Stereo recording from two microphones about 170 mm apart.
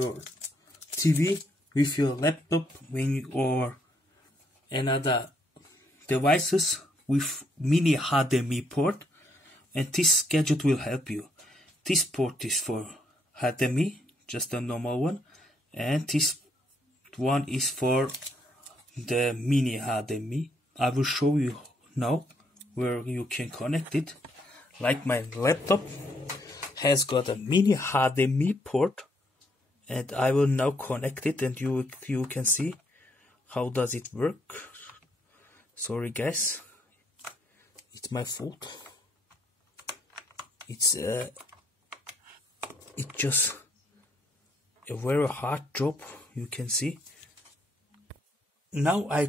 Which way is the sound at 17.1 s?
Centre (ahead or behind).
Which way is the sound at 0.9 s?
20° left (ahead or behind).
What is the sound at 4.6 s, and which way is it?
Speech, 30° left (ahead or behind).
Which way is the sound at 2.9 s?
5° left (ahead or behind).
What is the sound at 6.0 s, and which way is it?
Speech, 10° left (ahead or behind).